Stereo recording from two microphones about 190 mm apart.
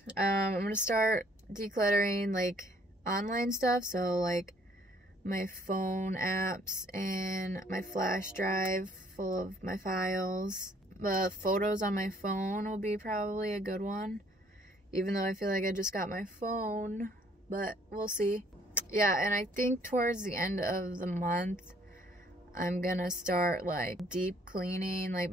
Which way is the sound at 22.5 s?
45° right (ahead or behind).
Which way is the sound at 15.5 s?
45° right (ahead or behind).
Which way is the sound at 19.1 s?
45° right (ahead or behind).